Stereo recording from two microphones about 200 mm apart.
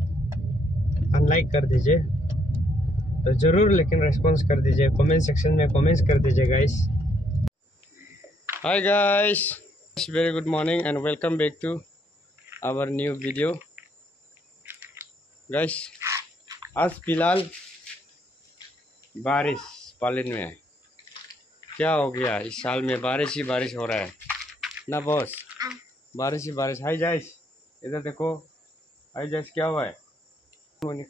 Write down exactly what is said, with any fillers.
Unlike कर दीजिए तो ज़रूर, लेकिन रेस्पॉन्स कर दीजिए, कमेंट सेक्शन में कमेंट्स कर दीजिए guys. Hi guys, very good morning and welcome back to our new video guys. आज फिलहाल बारिश पालन में है। क्या हो गया, इस साल में बारिश ही बारिश हो रहा है ना बॉस, बारिश ही बारिश। हाय जाइस, इधर देखो। हाय जाइस, क्या हुआ है?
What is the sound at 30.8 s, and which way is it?
Speech, centre (ahead or behind).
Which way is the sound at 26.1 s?
15° left (ahead or behind).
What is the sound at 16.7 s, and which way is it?
Speech, 10° left (ahead or behind).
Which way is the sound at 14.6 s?
10° right (ahead or behind).